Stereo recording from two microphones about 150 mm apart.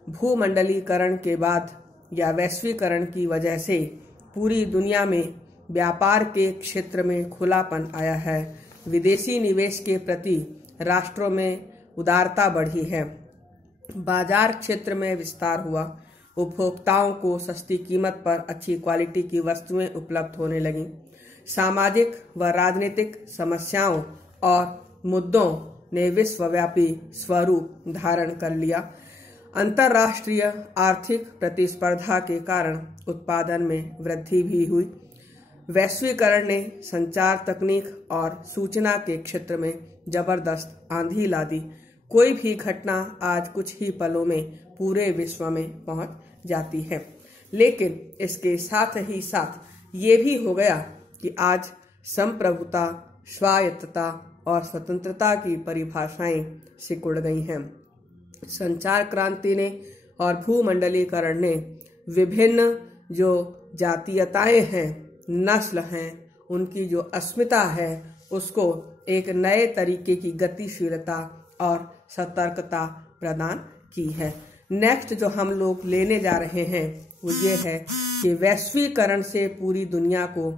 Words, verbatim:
भूमंडलीकरण के बाद या वैश्वीकरण की वजह से पूरी दुनिया में व्यापार के क्षेत्र में खुलापन आया है। विदेशी निवेश के प्रति राष्ट्रों में उदारता बढ़ी है। बाजार क्षेत्र में विस्तार हुआ। उपभोक्ताओं को सस्ती कीमत पर अच्छी क्वालिटी की वस्तुएं उपलब्ध होने लगीं। सामाजिक व राजनीतिक समस्याओं और मुद्दों ने विश्वव्यापी स्वरूप धारण कर लिया। अंतर्राष्ट्रीय आर्थिक प्रतिस्पर्धा के कारण उत्पादन में वृद्धि भी हुई। वैश्वीकरण ने संचार तकनीक और सूचना के क्षेत्र में जबरदस्त आंधी ला दी। कोई भी घटना आज कुछ ही पलों में पूरे विश्व में पहुंच जाती है। लेकिन इसके साथ ही साथ ये भी हो गया कि आज संप्रभुता, स्वायत्तता और स्वतंत्रता की परिभाषाएं सिकुड़ गई हैं। संचार क्रांति ने और भूमंडलीकरण ने विभिन्न जो जातीयताएं हैं, नस्ल हैं, उनकी जो अस्मिता है उसको एक नए तरीके की गतिशीलता और सतर्कता प्रदान की है। नेक्स्ट जो हम लोग लेने जा रहे हैं वो ये है कि वैश्वीकरण से पूरी दुनिया को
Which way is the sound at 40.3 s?
15° right (ahead or behind).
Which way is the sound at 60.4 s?
20° right (ahead or behind).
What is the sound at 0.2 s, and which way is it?
Speech, 15° right (ahead or behind).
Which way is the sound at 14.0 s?
15° right (ahead or behind).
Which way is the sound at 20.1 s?
15° right (ahead or behind).